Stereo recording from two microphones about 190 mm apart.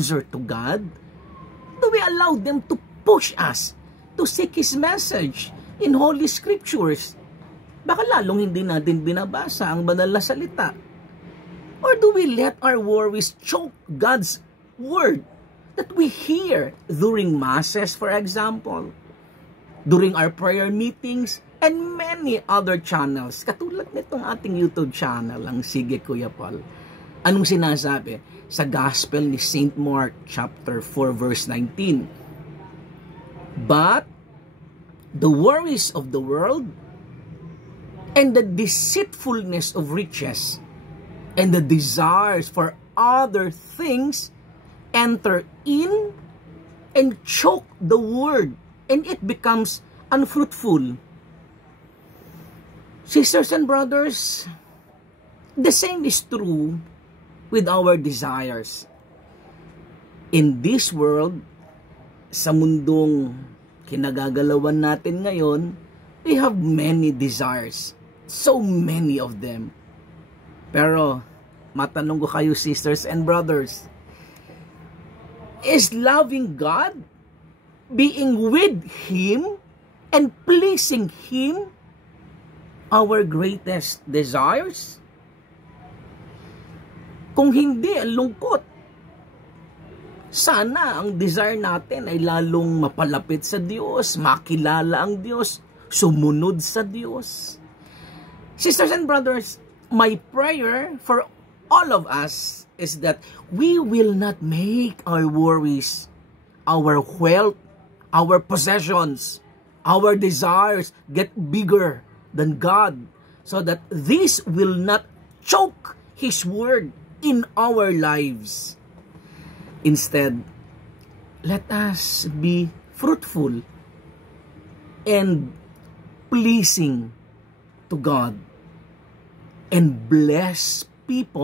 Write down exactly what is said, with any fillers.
to God? Do we allow them to push us to seek His message in Holy Scriptures? Baka lalong hindi natin binabasa ang banal na salita. Or do we let our worries choke God's word that we hear during masses, for example, during our prayer meetings, and many other channels, katulad nitong ating YouTube channel, ang Sige Kuya Paul? Anong sinasabi sa Gospel ni Saint Mark chapter four verse nineteen? But the worries of the world and the deceitfulness of riches and the desires for other things enter in and choke the word, and it becomes unfruitful. Sisters and brothers, the same is true with our desires. In this world, sa mundong kinagagalawan natin ngayon, we have many desires. So many of them. Pero, matanong ko kayo, sisters and brothers, is loving God, being with Him, and pleasing Him our greatest desires? Kung hindi, ang lungkot. Sana ang desire natin ay lalong mapalapit sa Diyos, makilala ang Diyos, sumunod sa Diyos. Sisters and brothers, my prayer for all of us is that we will not make our worries, our wealth, our possessions, our desires get bigger than God, so that this will not choke His word in our lives. Instead, let us be fruitful and pleasing to God and bless people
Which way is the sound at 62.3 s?
15° left (ahead or behind).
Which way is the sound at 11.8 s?
20° left (ahead or behind).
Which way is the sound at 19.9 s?
20° left (ahead or behind).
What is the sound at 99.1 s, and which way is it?
A woman's voice, 15° left (ahead or behind).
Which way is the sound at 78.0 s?
20° left (ahead or behind).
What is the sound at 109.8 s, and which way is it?
Speech, 15° left (ahead or behind).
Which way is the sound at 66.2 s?
20° left (ahead or behind).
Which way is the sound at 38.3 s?
20° left (ahead or behind).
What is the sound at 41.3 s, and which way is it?
Speech, 20° left (ahead or behind).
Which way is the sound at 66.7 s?
20° left (ahead or behind).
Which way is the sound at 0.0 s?
15° left (ahead or behind).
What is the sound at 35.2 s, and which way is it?
Speech, 25° left (ahead or behind).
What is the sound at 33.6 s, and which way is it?
Speech, 25° left (ahead or behind).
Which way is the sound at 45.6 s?
20° left (ahead or behind).